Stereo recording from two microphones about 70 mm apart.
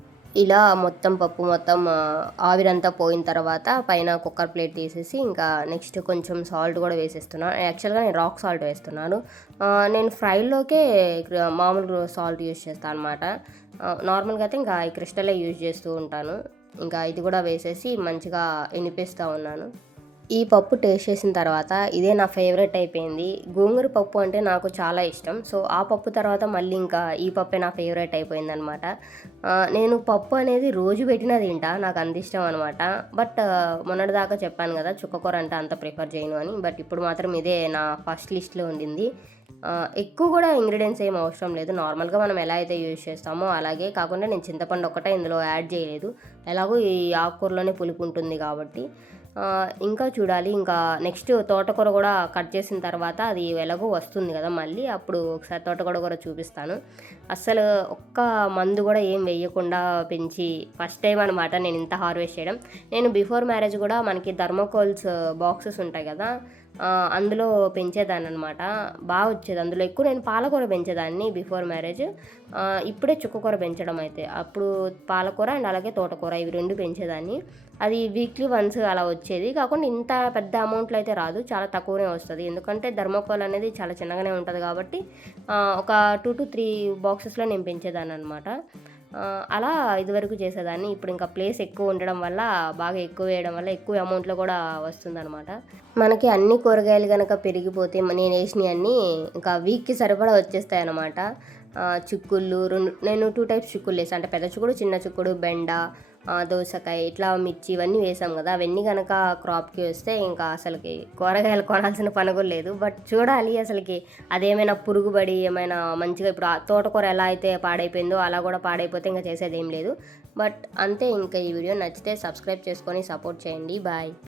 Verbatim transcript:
ఇలా మొత్తం పప్పు మొత్తం ఆవిరంతా పోయిన తర్వాత పైన కుక్కర్ ప్లేట్ తీసేసి ఇంకా నెక్స్ట్ కొంచెం సాల్ట్ కూడా వేసేస్తున్నాను. యాక్చువల్గా నేను రాక్ సాల్ట్ వేస్తున్నాను. నేను ఫ్రైలోకే మామూలు సాల్ట్ యూజ్ చేస్తాను అనమాట. నార్మల్గా అయితే ఇంకా ఈ క్రిస్టలే యూజ్ చేస్తూ ఉంటాను. ఇంకా ఇది కూడా వేసేసి మంచిగా ఎనిపిస్తూ ఉన్నాను. ఈ పప్పు టేస్ట్ చేసిన తర్వాత ఇదే నా ఫేవరెట్ అయిపోయింది. గోంగూర పప్పు అంటే నాకు చాలా ఇష్టం. సో ఆ పప్పు తర్వాత మళ్ళీ ఇంకా ఈ పప్పే నా ఫేవరెట్ అయిపోయింది అనమాట. నేను పప్పు అనేది రోజు పెట్టినా తింటా, నాకు అంత ఇష్టం అనమాట. బట్ మొన్నటిదాకా చెప్పాను కదా చుక్కకూర అంటే అంత ప్రిఫర్ చేయను అని. బట్ ఇప్పుడు మాత్రం ఇదే నా ఫస్ట్ లిస్ట్లో ఉండింది. ఎక్కువ కూడా ఇంగ్రీడియంట్స్ ఏం అవసరం లేదు. నార్మల్గా మనం ఎలా అయితే యూజ్ చేస్తామో అలాగే, కాకుండా నేను చింతపండు ఒక్కటే ఇందులో యాడ్ చేయలేదు. ఎలాగో ఈ ఆకుకూరలోనే పులుపు ఉంటుంది కాబట్టి. ఇంకా చూడాలి. ఇంకా నెక్స్ట్ తోటకూర కూడా కట్ చేసిన తర్వాత అది ఎలాగో వస్తుంది కదా మళ్ళీ, అప్పుడు ఒకసారి తోటకూర కూడా చూపిస్తాను. అస్సలు ఒక్క మందు కూడా ఏం వేయకుండా పెంచి ఫస్ట్ టైం అనమాట నేను ఇంత హార్వెస్ట్ చేయడం. నేను బిఫోర్ మ్యారేజ్ కూడా మనకి థర్మోకోల్స్ బాక్సెస్ ఉంటాయి కదా, అందులో పెంచేదాన్ని అనమాట. బాగా వచ్చేది. అందులో ఎక్కువ నేను పాలకూర పెంచేదాన్ని బిఫోర్ మ్యారేజ్. ఇప్పుడే చుక్కకూర పెంచడం అయితే, అప్పుడు పాలకూర అండ్ అలాగే తోటకూర ఇవి రెండు పెంచేదాన్ని. అది వీక్లీ వన్స్ అలా వచ్చేది. కాకుండా ఇంత పెద్ద అమౌంట్లో అయితే రాదు, చాలా తక్కువనే వస్తుంది. ఎందుకంటే థర్మోకోల్ అనేది చాలా చిన్నగానే ఉంటుంది కాబట్టి ఒక టూ టు త్రీ బాక్సెస్లో నేను పెంచేదాన్ని అనమాట. అలా ఇదివరకు చేసేదాన్ని. ఇప్పుడు ఇంకా ప్లేస్ ఎక్కువ ఉండడం వల్ల, బాగా ఎక్కువ వేయడం వల్ల ఎక్కువ అమౌంట్లో కూడా వస్తుందన్నమాట. మనకి అన్ని కూరగాయలు కనుక పెరిగిపోతే నేను వేసినవి అన్నీ ఇంకా వీక్కి సరిపడా వచ్చేస్తాయి అన్నమాట. చిక్కుళ్ళు రెండు నేను టూ టైప్స్ చిక్కుళ్ళు వేసాను. అంటే పెద్ద చిక్కుడు, చిన్న చిక్కుడు, బెండ, దోసకాయ, ఇట్లా మిర్చి ఇవన్నీ వేసాం కదా. అవన్నీ కనుక క్రాప్కి వస్తే ఇంకా అసలుకి కూరగాయలు కొనాల్సిన పని కూడా లేదు. బట్ చూడాలి అసలుకి అదేమైనా పురుగుబడి ఏమైనా మంచిగా, ఇప్పుడు తోటకూర ఎలా అయితే పాడైపోయిందో అలా కూడా పాడైపోతే ఇంకా చేసేది ఏం లేదు. బట్ అంతే. ఇంకా ఈ వీడియో నచ్చితే సబ్స్క్రైబ్ చేసుకొని సపోర్ట్ చేయండి. బాయ్.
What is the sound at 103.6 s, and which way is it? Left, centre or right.
A woman's voice, right.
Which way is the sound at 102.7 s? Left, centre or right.
Centre.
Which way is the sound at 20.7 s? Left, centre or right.
Right.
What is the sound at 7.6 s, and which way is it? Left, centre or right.
Speech, right.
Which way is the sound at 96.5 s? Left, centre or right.
Right.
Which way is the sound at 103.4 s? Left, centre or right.
Right.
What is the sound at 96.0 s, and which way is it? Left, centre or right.
A woman's voice, right.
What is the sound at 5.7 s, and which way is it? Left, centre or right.
A woman's voice, right.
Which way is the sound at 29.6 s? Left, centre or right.
Right.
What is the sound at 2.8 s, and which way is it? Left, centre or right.
A woman's voice, right.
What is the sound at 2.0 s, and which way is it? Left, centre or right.
Speech, right.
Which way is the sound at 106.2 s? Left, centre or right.
Right.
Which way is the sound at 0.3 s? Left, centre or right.
Right.